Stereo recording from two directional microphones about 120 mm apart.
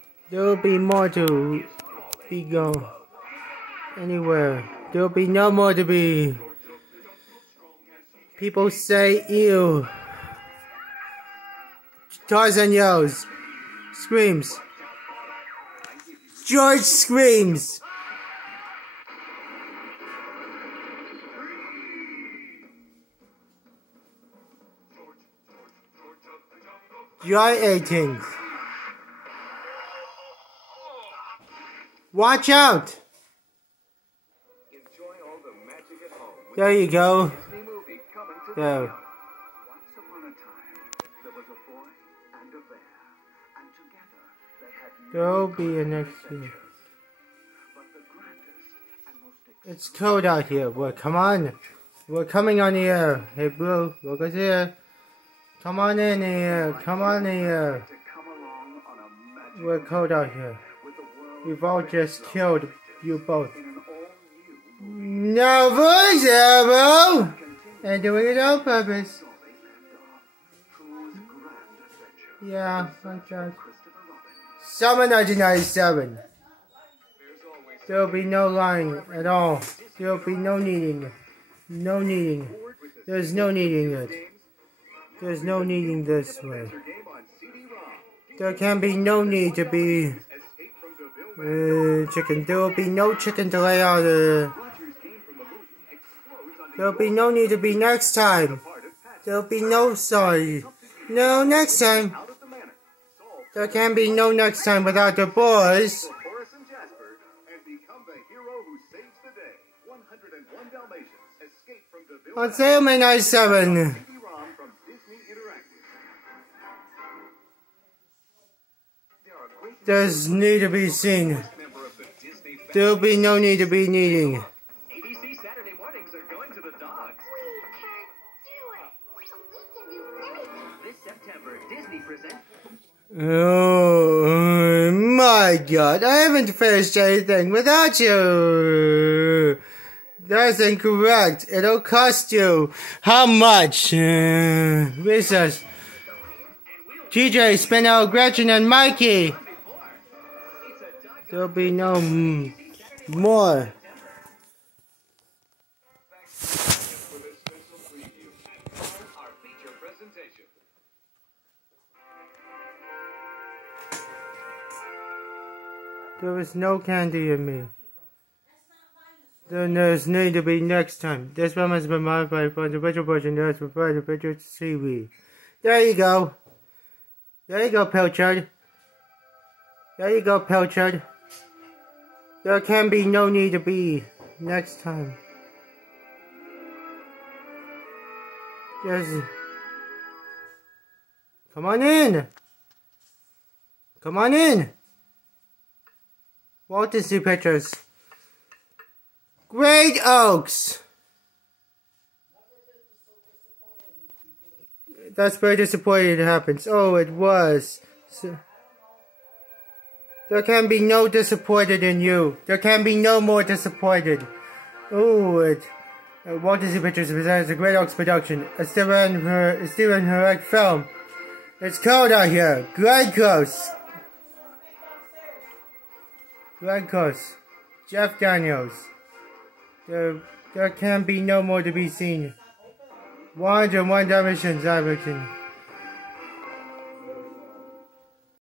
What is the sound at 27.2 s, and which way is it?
Speech, 15° right (ahead or behind).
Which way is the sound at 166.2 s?
20° right (ahead or behind).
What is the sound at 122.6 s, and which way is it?
Speech, 35° right (ahead or behind).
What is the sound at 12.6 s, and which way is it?
Speech, 5° left (ahead or behind).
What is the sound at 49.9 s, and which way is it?
Speech, 10° right (ahead or behind).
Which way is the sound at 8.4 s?
25° right (ahead or behind).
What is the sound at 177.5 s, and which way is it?
Speech, 20° right (ahead or behind).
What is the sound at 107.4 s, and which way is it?
Music, 20° left (ahead or behind).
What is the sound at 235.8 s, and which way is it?
Music, 15° right (ahead or behind).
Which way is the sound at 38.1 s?
15° left (ahead or behind).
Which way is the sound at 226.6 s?
20° right (ahead or behind).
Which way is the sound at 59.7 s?
5° right (ahead or behind).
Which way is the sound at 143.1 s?
10° right (ahead or behind).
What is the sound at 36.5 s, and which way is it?
Speech, 10° right (ahead or behind).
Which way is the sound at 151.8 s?
Centre (ahead or behind).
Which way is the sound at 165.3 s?
10° right (ahead or behind).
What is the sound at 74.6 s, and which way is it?
Speech, 10° right (ahead or behind).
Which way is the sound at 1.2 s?
30° right (ahead or behind).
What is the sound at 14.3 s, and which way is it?
Speech, 5° left (ahead or behind).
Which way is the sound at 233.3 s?
20° right (ahead or behind).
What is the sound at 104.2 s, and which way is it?
Speech, 20° right (ahead or behind).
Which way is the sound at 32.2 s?
10° right (ahead or behind).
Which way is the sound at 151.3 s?
20° right (ahead or behind).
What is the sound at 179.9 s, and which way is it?
A man's voice, 15° right (ahead or behind).